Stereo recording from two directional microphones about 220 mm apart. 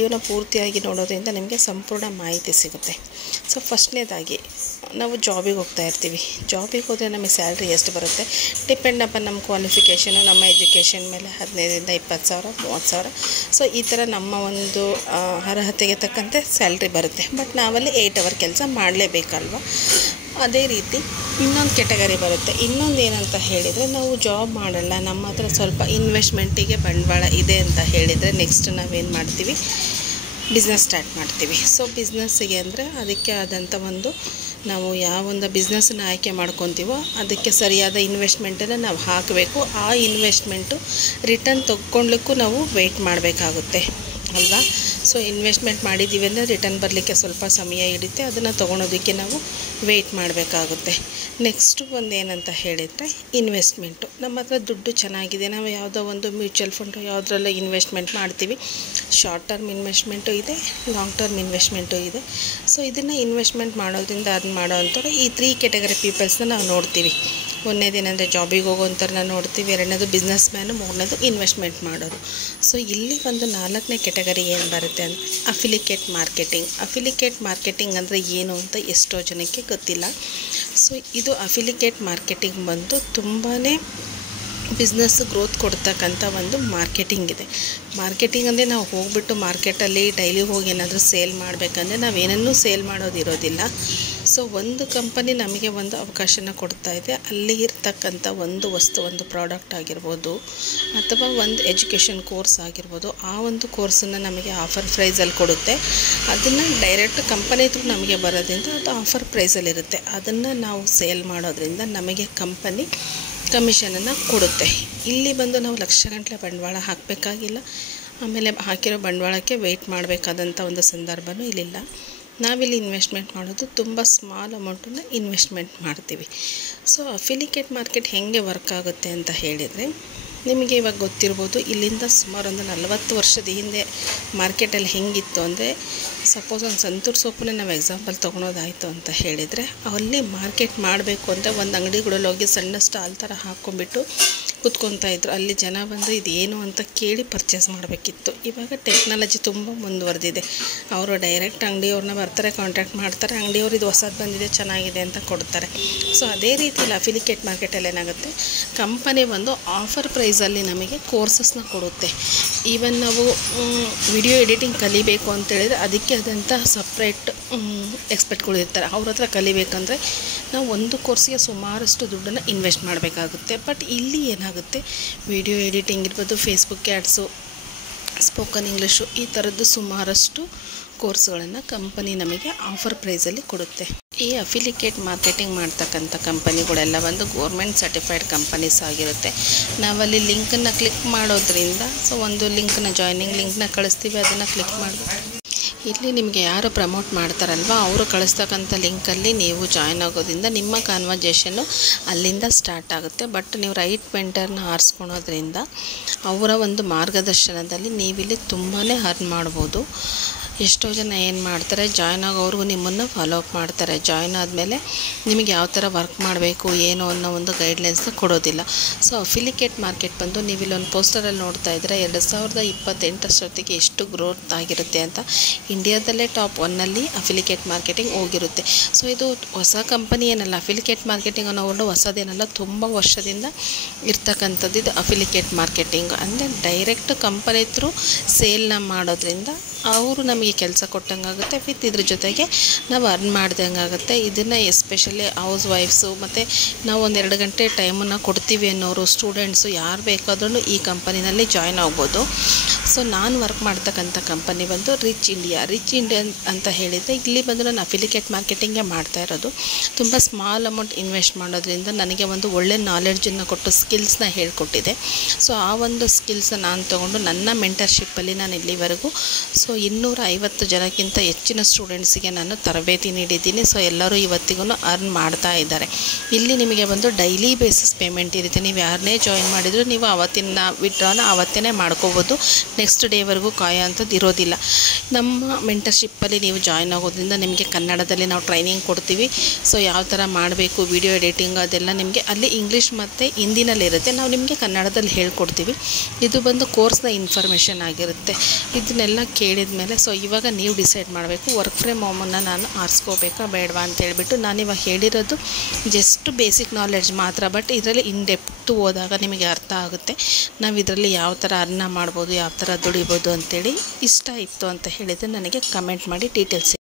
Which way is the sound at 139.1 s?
35° left (ahead or behind).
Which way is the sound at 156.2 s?
40° left (ahead or behind).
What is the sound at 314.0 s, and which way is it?
Speech, 40° left (ahead or behind).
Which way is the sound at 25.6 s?
35° left (ahead or behind).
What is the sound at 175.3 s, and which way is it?
Speech, 35° left (ahead or behind).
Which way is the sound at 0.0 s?
30° left (ahead or behind).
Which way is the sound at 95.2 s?
40° left (ahead or behind).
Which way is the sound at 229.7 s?
40° left (ahead or behind).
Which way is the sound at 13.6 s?
30° left (ahead or behind).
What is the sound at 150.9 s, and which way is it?
Speech, 35° left (ahead or behind).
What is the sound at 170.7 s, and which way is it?
Speech, 35° left (ahead or behind).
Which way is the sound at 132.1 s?
20° left (ahead or behind).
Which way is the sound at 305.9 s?
40° left (ahead or behind).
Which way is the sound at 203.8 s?
40° left (ahead or behind).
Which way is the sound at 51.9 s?
35° left (ahead or behind).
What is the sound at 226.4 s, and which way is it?
Speech, 40° left (ahead or behind).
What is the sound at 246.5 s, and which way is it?
Speech, 40° left (ahead or behind).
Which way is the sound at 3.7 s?
35° left (ahead or behind).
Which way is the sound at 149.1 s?
40° left (ahead or behind).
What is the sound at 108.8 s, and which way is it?
Speech, 35° left (ahead or behind).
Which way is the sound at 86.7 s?
40° left (ahead or behind).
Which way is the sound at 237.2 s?
40° left (ahead or behind).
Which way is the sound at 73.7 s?
40° left (ahead or behind).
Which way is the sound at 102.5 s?
15° left (ahead or behind).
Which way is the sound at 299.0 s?
40° left (ahead or behind).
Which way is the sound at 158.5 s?
40° left (ahead or behind).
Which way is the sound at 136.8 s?
35° left (ahead or behind).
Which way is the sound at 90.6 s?
35° left (ahead or behind).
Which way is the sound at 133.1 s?
35° left (ahead or behind).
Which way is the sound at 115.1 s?
35° left (ahead or behind).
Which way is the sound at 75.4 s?
40° left (ahead or behind).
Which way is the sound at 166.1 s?
35° left (ahead or behind).